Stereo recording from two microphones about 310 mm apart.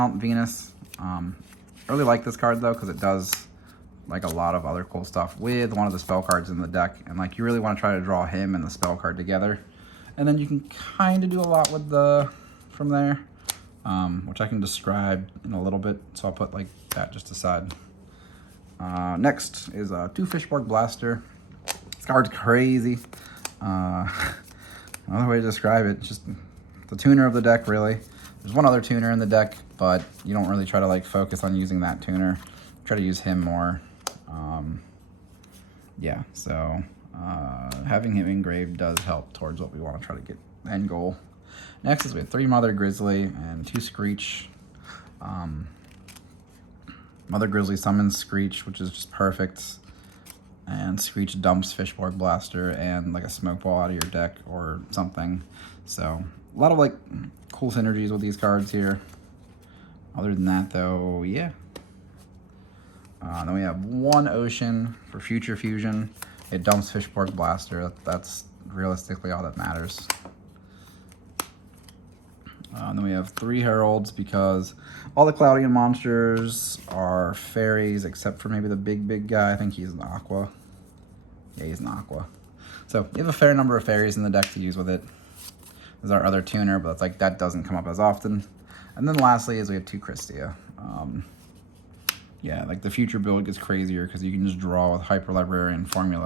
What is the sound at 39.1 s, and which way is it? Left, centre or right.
Speech, right.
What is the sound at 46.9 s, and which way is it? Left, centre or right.
Speech, centre.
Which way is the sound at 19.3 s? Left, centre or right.
Centre.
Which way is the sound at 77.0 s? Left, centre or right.
Centre.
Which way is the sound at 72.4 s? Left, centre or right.
Centre.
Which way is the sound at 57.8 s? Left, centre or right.
Centre.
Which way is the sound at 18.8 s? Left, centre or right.
Centre.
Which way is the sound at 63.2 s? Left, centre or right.
Centre.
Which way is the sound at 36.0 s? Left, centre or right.
Right.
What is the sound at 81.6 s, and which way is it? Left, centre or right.
Speech, centre.